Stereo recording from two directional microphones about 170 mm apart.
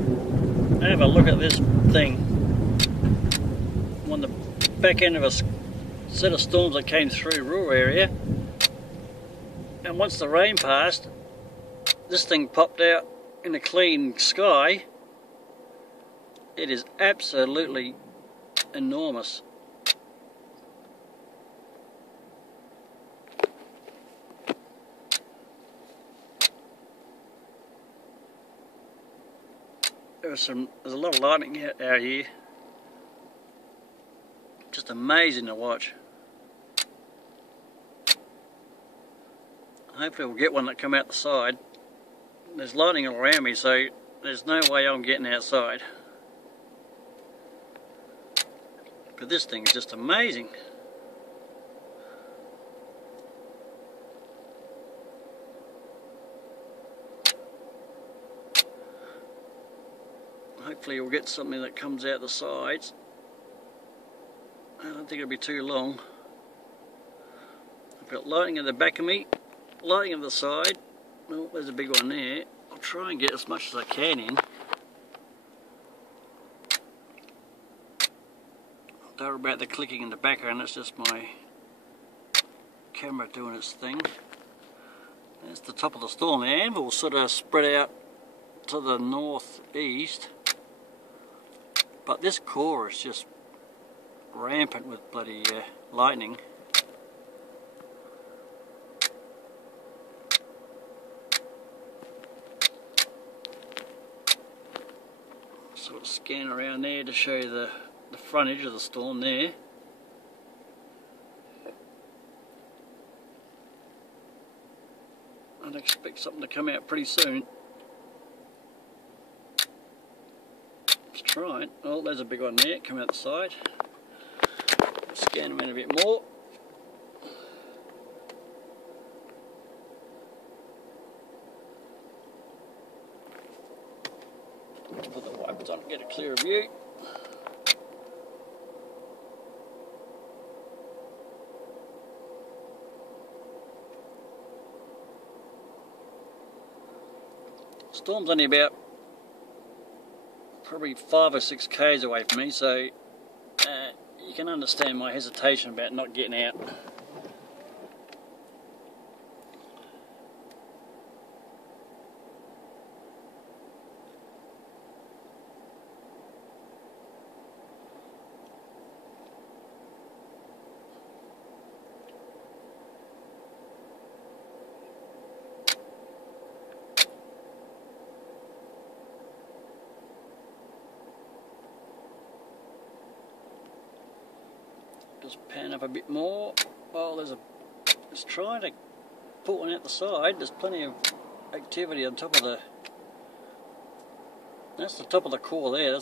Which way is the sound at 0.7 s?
Centre (ahead or behind).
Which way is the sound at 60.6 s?
Centre (ahead or behind).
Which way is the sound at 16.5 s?
5° right (ahead or behind).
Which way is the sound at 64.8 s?
Centre (ahead or behind).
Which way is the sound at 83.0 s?
20° right (ahead or behind).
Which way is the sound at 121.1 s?
35° right (ahead or behind).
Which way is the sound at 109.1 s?
30° right (ahead or behind).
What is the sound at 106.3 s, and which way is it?
Speech, 30° right (ahead or behind).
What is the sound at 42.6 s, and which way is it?
Speech, 5° left (ahead or behind).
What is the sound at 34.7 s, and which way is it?
Speech, 10° left (ahead or behind).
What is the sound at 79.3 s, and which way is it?
Speech, 10° right (ahead or behind).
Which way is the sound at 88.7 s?
20° right (ahead or behind).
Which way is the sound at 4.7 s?
5° left (ahead or behind).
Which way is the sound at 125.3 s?
30° right (ahead or behind).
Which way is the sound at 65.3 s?
5° left (ahead or behind).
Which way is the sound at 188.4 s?
15° right (ahead or behind).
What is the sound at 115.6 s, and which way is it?
Speech, 30° right (ahead or behind).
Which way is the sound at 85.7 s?
10° right (ahead or behind).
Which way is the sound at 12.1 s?
5° right (ahead or behind).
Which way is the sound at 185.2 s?
10° right (ahead or behind).